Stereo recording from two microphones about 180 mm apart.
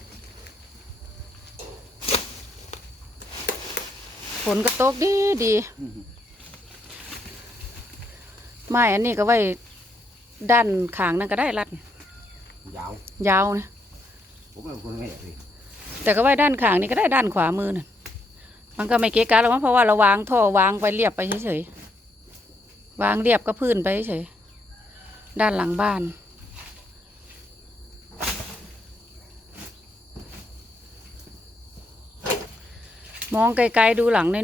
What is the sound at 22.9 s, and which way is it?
Speech, 10° right (ahead or behind).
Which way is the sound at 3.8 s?
70° left (ahead or behind).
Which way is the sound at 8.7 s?
15° right (ahead or behind).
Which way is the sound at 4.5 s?
5° left (ahead or behind).